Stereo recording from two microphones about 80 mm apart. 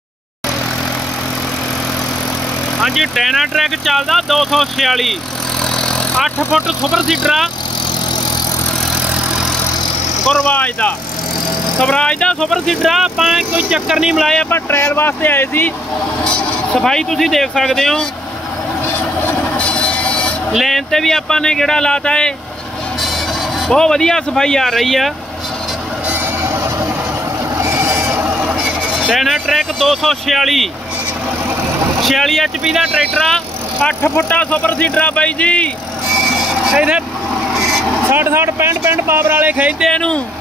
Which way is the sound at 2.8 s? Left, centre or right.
Centre.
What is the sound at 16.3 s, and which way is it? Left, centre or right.
Speech, centre.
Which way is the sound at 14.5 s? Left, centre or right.
Left.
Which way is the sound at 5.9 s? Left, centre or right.
Centre.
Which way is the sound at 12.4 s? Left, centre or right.
Centre.